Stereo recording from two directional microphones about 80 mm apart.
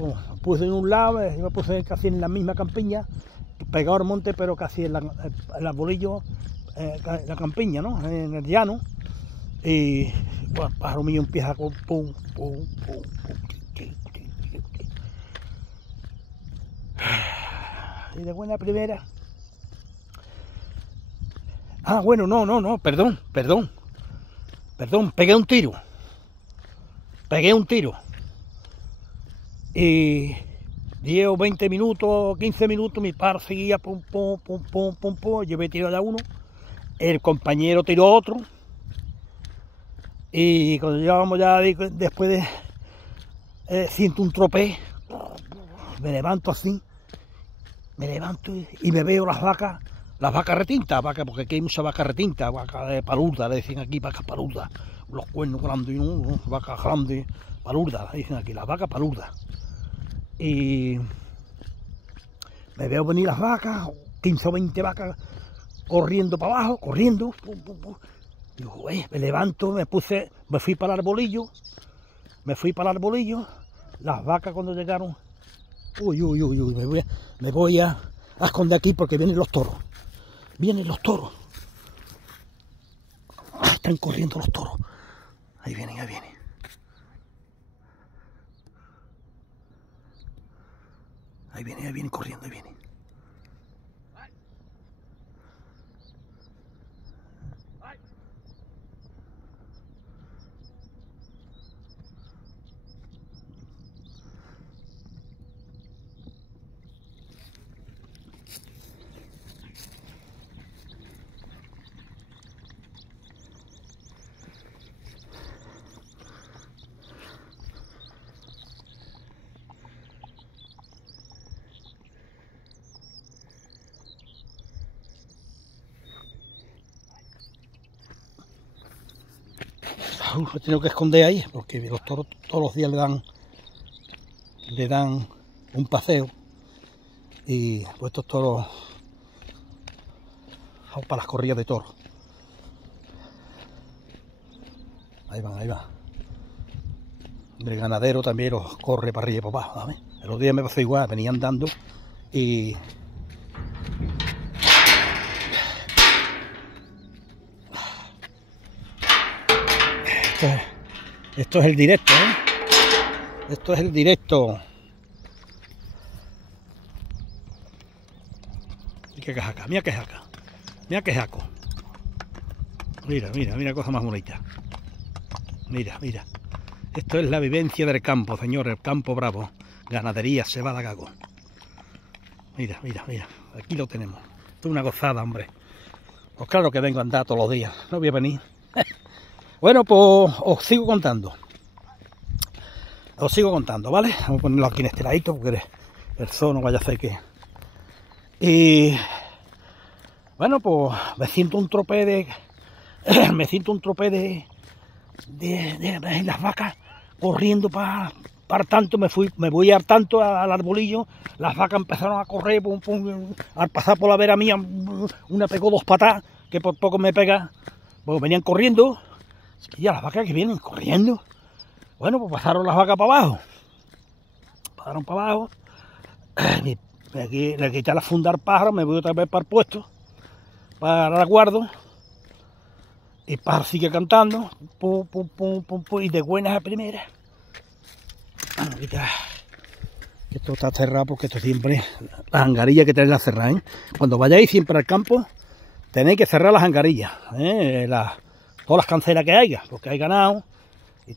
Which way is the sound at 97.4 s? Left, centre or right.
Centre.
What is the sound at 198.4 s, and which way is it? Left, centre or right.
Speech, right.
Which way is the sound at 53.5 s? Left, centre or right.
Centre.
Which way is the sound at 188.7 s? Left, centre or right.
Right.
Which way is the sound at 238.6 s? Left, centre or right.
Right.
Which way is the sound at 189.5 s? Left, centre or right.
Right.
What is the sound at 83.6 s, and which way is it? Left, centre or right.
Dog, right.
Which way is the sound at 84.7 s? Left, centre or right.
Centre.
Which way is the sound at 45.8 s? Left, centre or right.
Right.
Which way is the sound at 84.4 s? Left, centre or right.
Right.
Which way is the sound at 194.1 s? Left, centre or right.
Right.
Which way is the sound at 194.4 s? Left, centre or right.
Right.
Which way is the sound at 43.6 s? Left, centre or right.
Right.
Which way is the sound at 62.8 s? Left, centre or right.
Right.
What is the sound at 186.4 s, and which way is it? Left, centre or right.
Speech, right.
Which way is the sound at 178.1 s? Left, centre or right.
Centre.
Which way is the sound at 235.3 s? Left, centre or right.
Right.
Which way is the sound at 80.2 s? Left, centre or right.
Right.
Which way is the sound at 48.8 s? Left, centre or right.
Right.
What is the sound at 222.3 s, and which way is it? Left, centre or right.
Speech, centre.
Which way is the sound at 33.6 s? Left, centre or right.
Right.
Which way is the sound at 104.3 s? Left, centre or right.
Right.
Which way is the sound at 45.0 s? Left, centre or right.
Right.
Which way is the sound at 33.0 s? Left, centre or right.
Centre.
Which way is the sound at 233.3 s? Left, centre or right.
Right.